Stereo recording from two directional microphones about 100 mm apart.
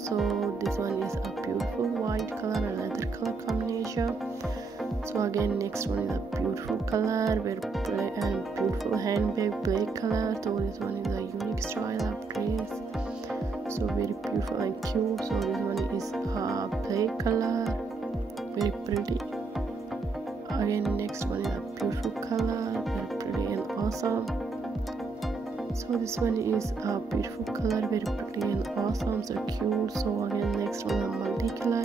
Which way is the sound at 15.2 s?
Centre (ahead or behind).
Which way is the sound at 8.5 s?
30° right (ahead or behind).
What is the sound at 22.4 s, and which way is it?
Speech, 35° right (ahead or behind).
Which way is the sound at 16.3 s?
35° right (ahead or behind).